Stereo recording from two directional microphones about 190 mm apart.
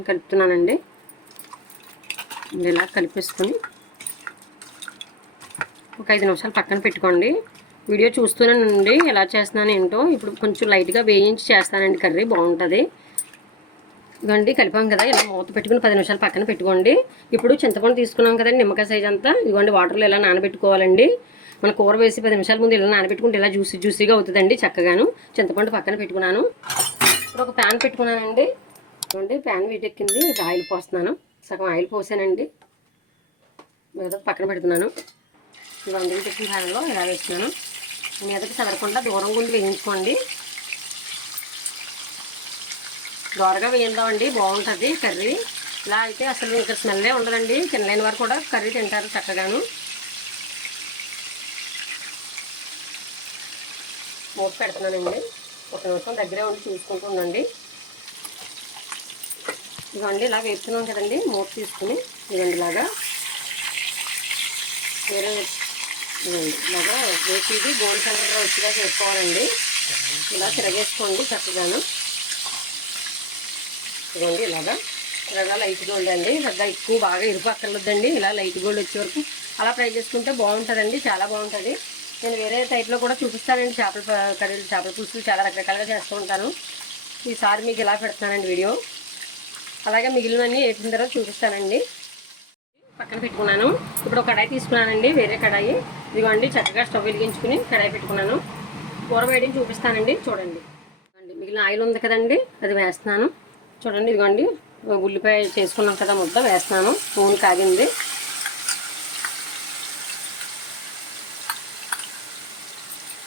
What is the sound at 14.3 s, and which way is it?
Speech, 55° left (ahead or behind).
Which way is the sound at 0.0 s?
65° left (ahead or behind).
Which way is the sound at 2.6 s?
60° left (ahead or behind).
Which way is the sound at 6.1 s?
65° left (ahead or behind).